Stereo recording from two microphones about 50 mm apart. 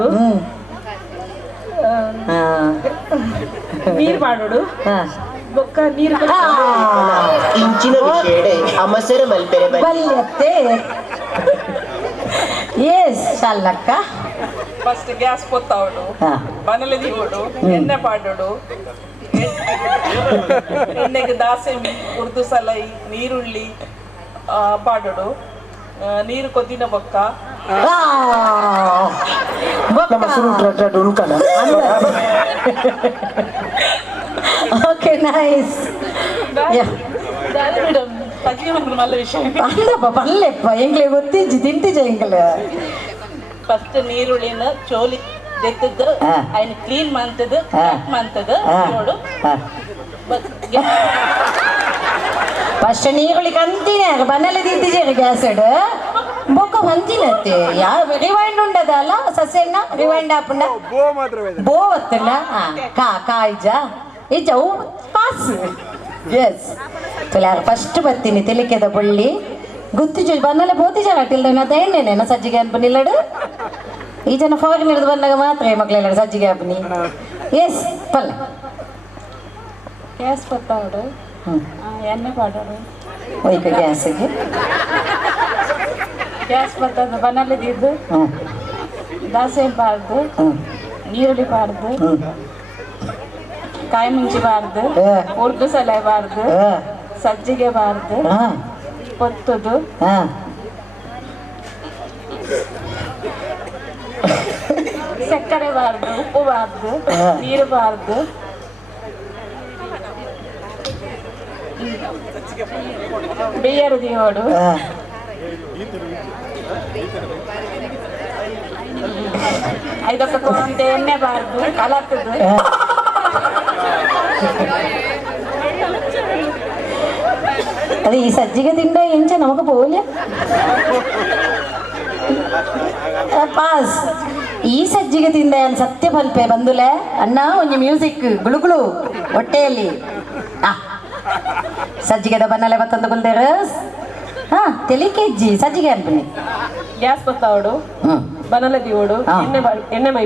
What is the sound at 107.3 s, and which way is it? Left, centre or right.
Speech, centre.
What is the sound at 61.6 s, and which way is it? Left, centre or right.
A woman's voice, centre.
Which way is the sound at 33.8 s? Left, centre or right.
Centre.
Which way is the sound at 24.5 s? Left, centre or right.
Centre.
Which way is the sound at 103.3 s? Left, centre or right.
Centre.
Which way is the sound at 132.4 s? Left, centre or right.
Centre.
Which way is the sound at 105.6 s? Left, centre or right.
Centre.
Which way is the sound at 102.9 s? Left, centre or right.
Centre.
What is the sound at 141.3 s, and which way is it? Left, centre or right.
A woman's voice, centre.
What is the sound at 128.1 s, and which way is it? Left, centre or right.
Speech, centre.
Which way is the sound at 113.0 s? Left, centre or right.
Centre.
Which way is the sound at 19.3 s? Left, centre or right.
Centre.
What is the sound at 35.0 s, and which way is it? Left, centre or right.
A woman's voice, centre.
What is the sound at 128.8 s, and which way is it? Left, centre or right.
A woman's voice, centre.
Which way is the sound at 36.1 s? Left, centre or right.
Centre.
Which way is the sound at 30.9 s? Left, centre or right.
Centre.